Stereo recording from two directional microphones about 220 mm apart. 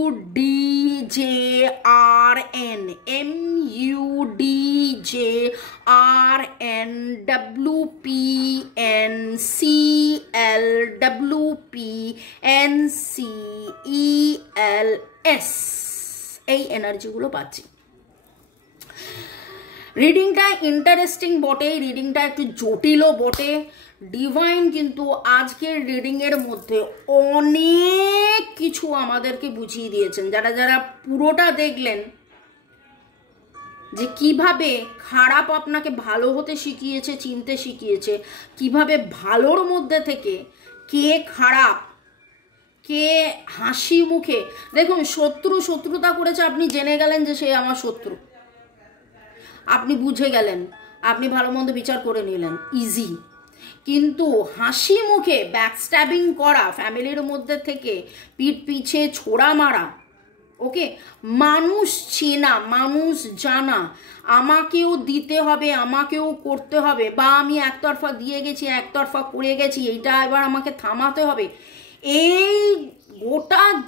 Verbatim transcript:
D J R N, M U D J R N, W P N, C L, W P N C E L S এই এনার্জিগুলো পাচ্ছি। রিডিংটা interesting বটে, রিডিংটা একটু জটিলও বটে। Divine কিন্তু আজকের রিডিং এর মধ্যে অনেক কিছু আমাদেরকে বুঝিয়ে দিয়েছেন। যারা যারা পুরোটা দেখলেন যে কিভাবে খারাপ আপনাকে ভালো হতে শিখিয়েছে, চিনতে শিখিয়েছে, কিভাবে ভালোর মধ্যে থেকে কে খারাপ কে হাসি মুখে, দেখুন শত্রু শত্রুতা করেছে, আপনি জেনে গেলেন যে সে আমার শত্রু, আপনি বুঝে গেলেন, আপনি ভালো মন্দ বিচার করে নিলেন, ইজি। কিন্তু হাসি মুখে ব্যাকস্ট্যাবিং করা, ফ্যামিলির মধ্যে থেকে পিঠ পিছে ছোড়া মারা, ওকে, মানুষ চেনা, মানুষ জানা, আমাকেও দিতে হবে, আমাকেও করতে হবে, বা আমি একতরফা দিয়ে গেছি, একতরফা করে গেছি, এইটা এবার আমাকে থামাতে হবে, এই গোটা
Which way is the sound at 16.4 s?
45° left (ahead or behind).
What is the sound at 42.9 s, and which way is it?
Speech, 45° left (ahead or behind).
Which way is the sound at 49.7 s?
45° left (ahead or behind).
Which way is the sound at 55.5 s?
45° left (ahead or behind).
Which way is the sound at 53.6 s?
45° left (ahead or behind).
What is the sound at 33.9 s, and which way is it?
A woman's voice, 45° left (ahead or behind).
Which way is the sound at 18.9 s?
45° left (ahead or behind).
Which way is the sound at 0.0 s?
50° left (ahead or behind).